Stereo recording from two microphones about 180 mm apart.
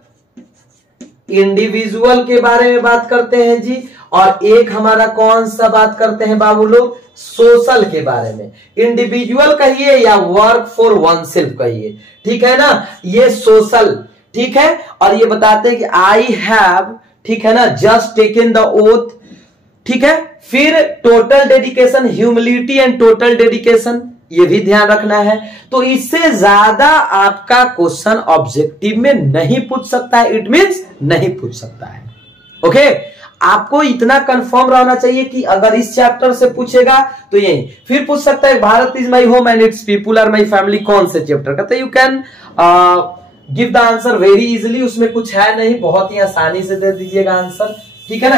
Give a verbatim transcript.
Individual के बारे में बात करते हैं जी, और एक हमारा कौन सा बात करते हैं बाबू लोग, सोशल के बारे में। इंडिविजुअल कहिए या वर्क फॉर वन सेल्फ कहिए, ठीक है ना, ये सोशल, ठीक है। और ये बताते हैं कि आई हैव, ठीक है ना, जस्ट टेकन द ओथ, ठीक है। फिर total dedication, humility and total dedication, ये भी ध्यान रखना है। तो इससे ज्यादा आपका क्वेश्चन ऑब्जेक्टिव में नहीं पूछ सकता है, इट मींस नहीं पूछ सकता है। ओके, आपको इतना कंफर्म रहना चाहिए कि अगर इस चैप्टर से पूछेगा तो यही। फिर पूछ सकता है Bharat is my home and it's people are my family, कौन से चैप्टर का, तो you can give the answer very easily, उसमें कुछ है नहीं, बहुत ही आसानी से दे दीजिएगा आंसर, ठीक है ना।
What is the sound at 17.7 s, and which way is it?
Speech, 10° left (ahead or behind).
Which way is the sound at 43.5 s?
5° left (ahead or behind).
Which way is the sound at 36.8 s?
35° left (ahead or behind).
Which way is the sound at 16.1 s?
Centre (ahead or behind).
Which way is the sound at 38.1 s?
20° left (ahead or behind).